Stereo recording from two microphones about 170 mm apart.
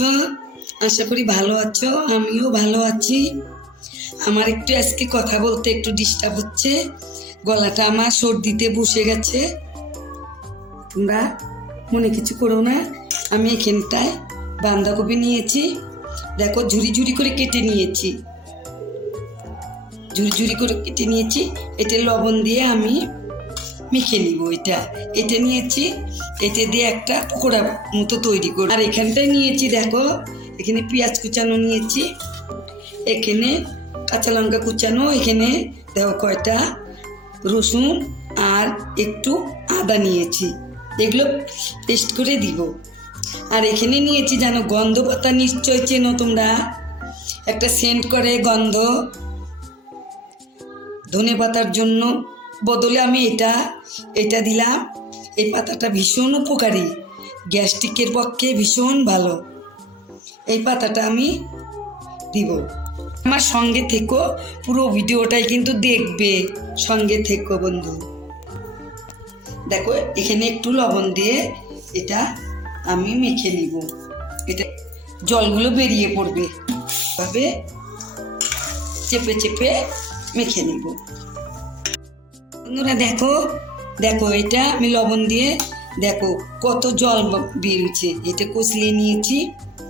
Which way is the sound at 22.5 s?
60° right (ahead or behind).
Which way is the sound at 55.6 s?
80° right.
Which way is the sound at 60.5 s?
80° right.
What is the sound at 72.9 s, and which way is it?
A woman's voice, 50° right (ahead or behind).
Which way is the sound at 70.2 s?
45° right (ahead or behind).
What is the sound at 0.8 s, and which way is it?
Speech, 55° right (ahead or behind).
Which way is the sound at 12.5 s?
65° right (ahead or behind).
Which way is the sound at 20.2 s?
55° right (ahead or behind).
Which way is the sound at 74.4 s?
70° right (ahead or behind).